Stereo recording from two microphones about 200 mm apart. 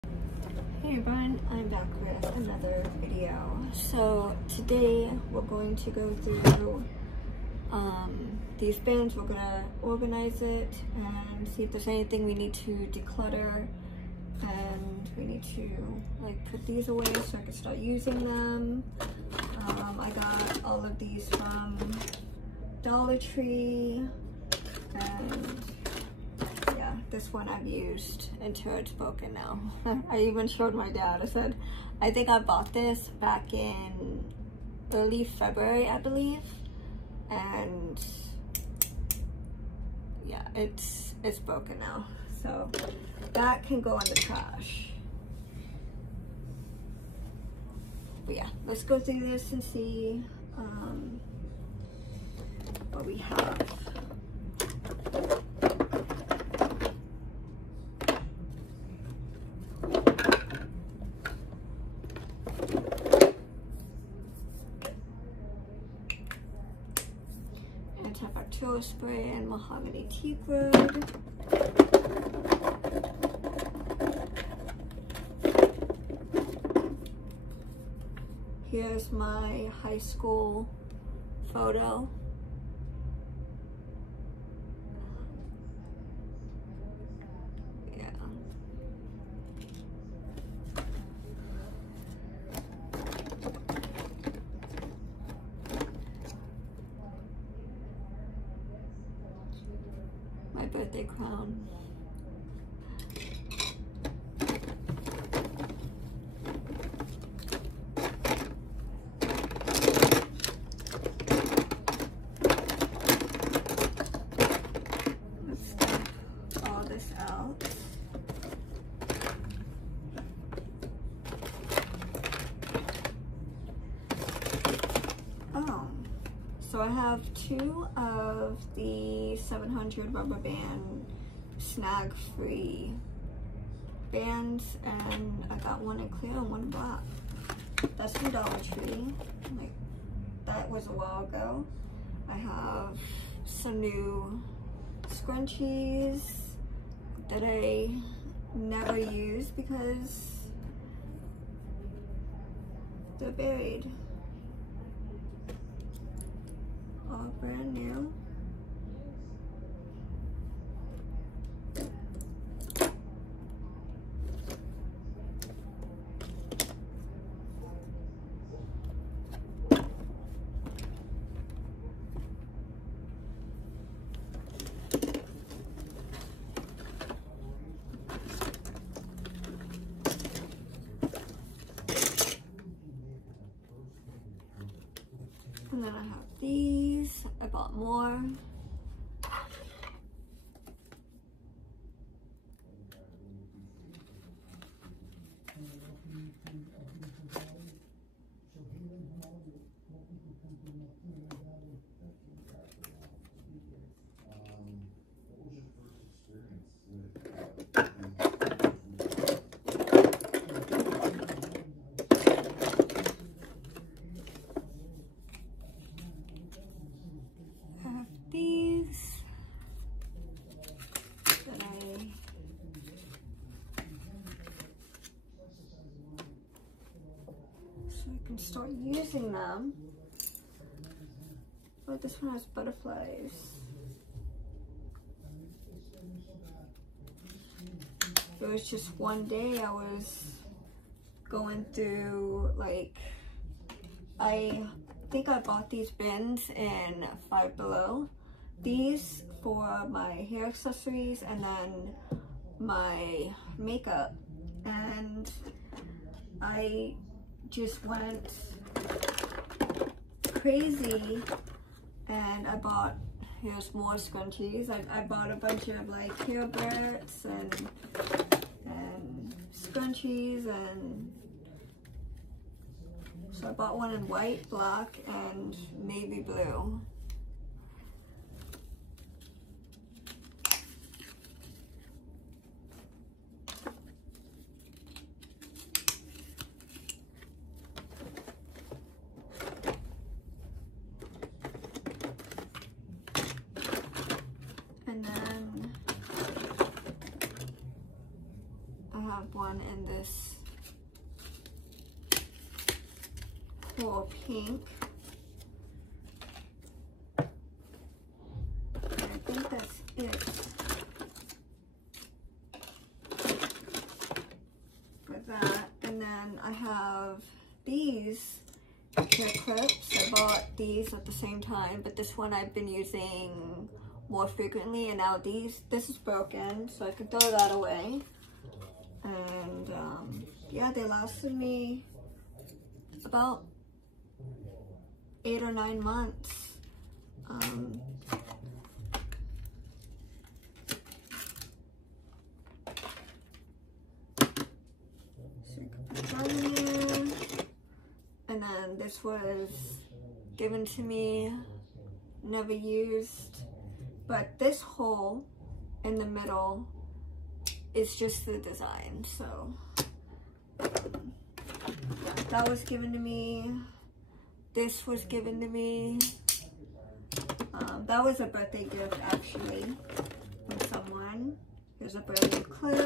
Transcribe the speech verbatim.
Hey everyone, I'm back with another video. So today we're going to go through um, these bins. We're gonna organize it and see if there's anything we need to declutter, and we need to like put these away so I can start using them. Um, I got all of these from Dollar Tree, and yeah, this one I've used until it's broken now. I even showed my dad. I said, I think I bought this back in early February, I believe, and yeah, it's it's broken now. So that can go in the trash. But yeah, let's go through this and see um, what we have. Antibacterial spray and mahogany teak wood. Here's my high school photo. Yeah. My birthday crown. So I have two of the seven hundred rubber band snag free bands, and I got one in clear and one in black. That's from Dollar Tree. Like, that was a while ago. I have some new scrunchies that I never use because they're buried. All brand new. And then I have these. I bought more. So he went home and what we can come to my point about it. Um, what was your first experience with uh, I have these that I so I can start using them. Oh, this one has butterflies. It was just one day I was going through, like, I think I bought these bins in Five Below. These for my hair accessories and then my makeup. And I just went crazy and I bought, here's more scrunchies. I, I bought a bunch of like hair barrettes and and scrunchies, and so I bought one in white, black, and navy blue. And then I have one in this cool pink. I think that's it for that. And then I have these hair clips. I bought these at the same time, but this one I've been using more frequently, and now these, this is broken, so I can throw that away. And um, yeah, they lasted me about eight or nine months. Um, so I can put that in there. And then this was given to me, never used. But this hole in the middle is just the design, so um, that was given to me. This was given to me. Um, that was a birthday gift actually from someone. Here's a brand new clip.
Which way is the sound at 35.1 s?
30° right (ahead or behind).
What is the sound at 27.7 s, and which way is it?
Speech, 30° right (ahead or behind).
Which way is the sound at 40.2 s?
30° right (ahead or behind).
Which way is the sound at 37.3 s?
25° right (ahead or behind).